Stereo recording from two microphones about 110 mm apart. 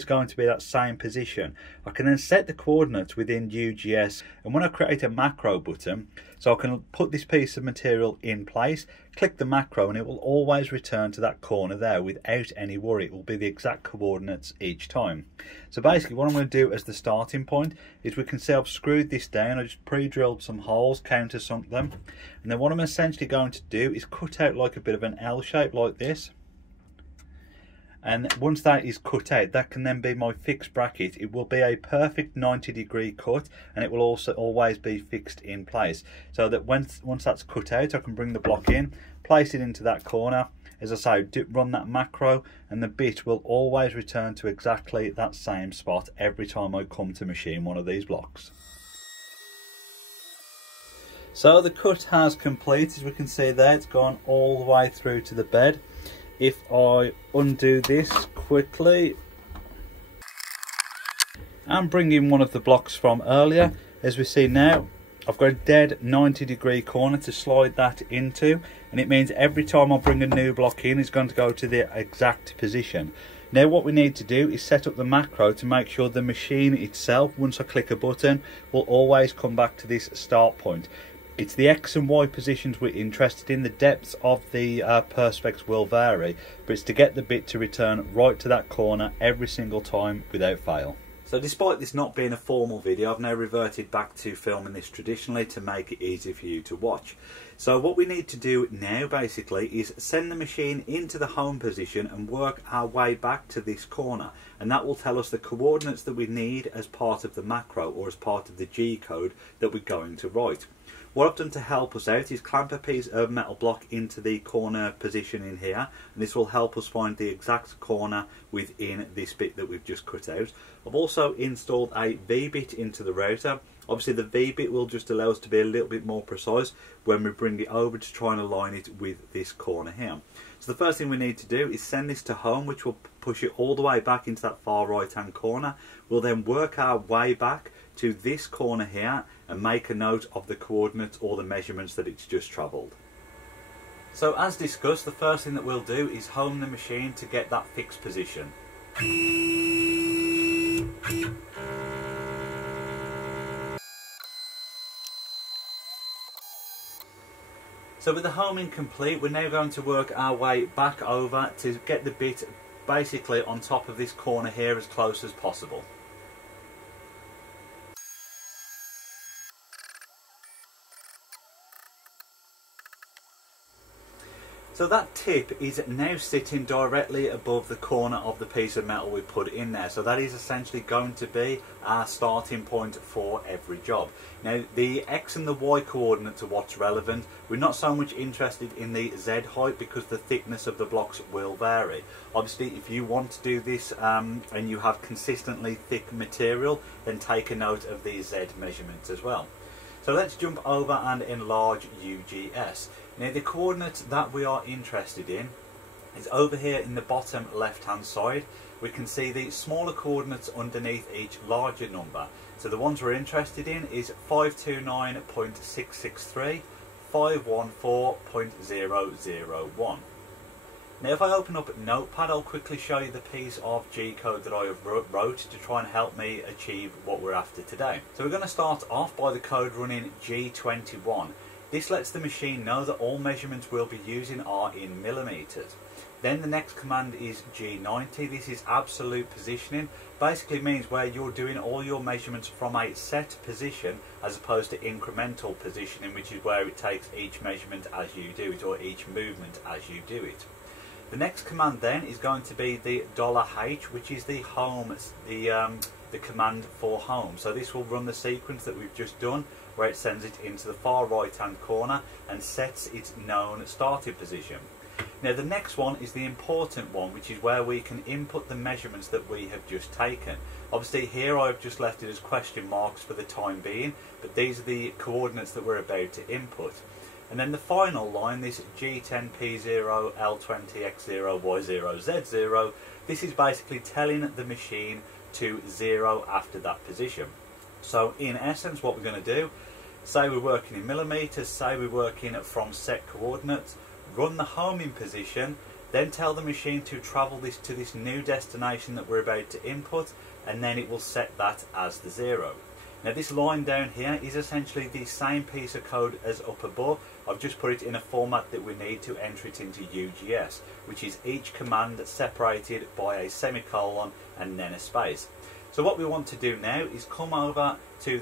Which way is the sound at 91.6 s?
30° left (ahead or behind).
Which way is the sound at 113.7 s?
25° left (ahead or behind).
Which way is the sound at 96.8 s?
25° left (ahead or behind).